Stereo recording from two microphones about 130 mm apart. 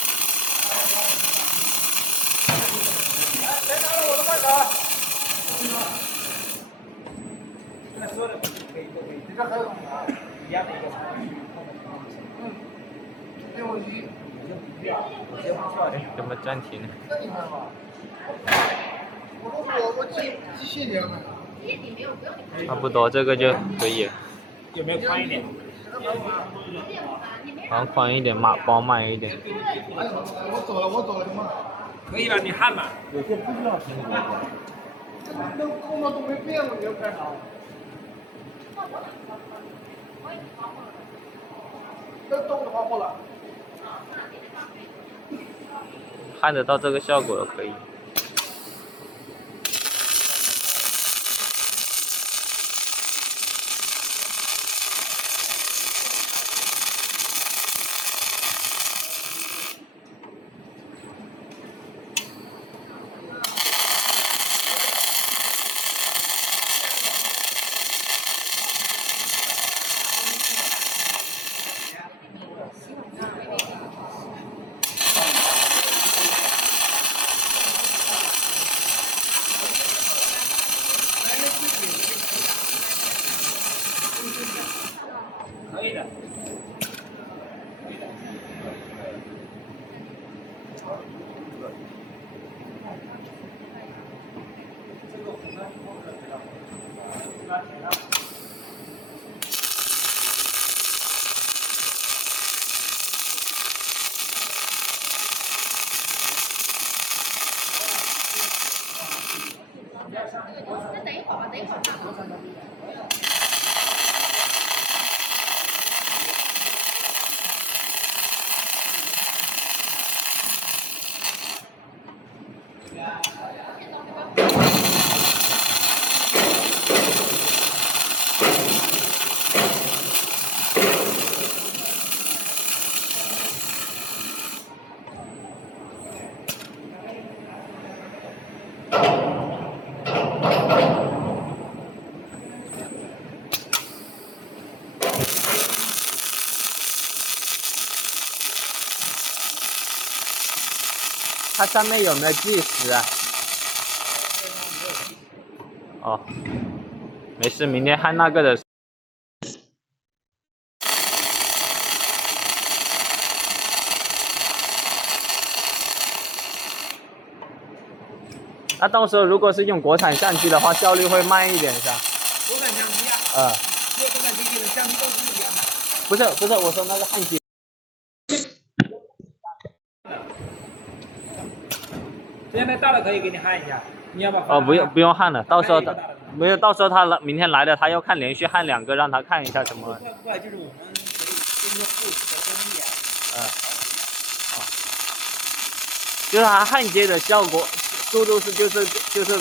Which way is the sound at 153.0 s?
Centre (ahead or behind).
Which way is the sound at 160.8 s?
Centre (ahead or behind).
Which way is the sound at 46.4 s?
10° right (ahead or behind).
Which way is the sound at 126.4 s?
10° right (ahead or behind).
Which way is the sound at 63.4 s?
Centre (ahead or behind).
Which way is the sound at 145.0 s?
Centre (ahead or behind).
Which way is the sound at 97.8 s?
50° left (ahead or behind).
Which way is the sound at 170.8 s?
35° right (ahead or behind).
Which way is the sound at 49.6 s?
5° right (ahead or behind).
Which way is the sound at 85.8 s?
30° right (ahead or behind).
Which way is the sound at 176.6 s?
Centre (ahead or behind).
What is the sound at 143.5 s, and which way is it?
Camera, 45° left (ahead or behind).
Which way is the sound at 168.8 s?
25° right (ahead or behind).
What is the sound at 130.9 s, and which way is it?
Engine, 10° right (ahead or behind).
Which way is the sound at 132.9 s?
10° right (ahead or behind).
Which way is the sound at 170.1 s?
10° right (ahead or behind).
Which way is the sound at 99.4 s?
Centre (ahead or behind).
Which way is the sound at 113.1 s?
5° right (ahead or behind).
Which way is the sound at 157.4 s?
10° right (ahead or behind).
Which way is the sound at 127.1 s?
10° right (ahead or behind).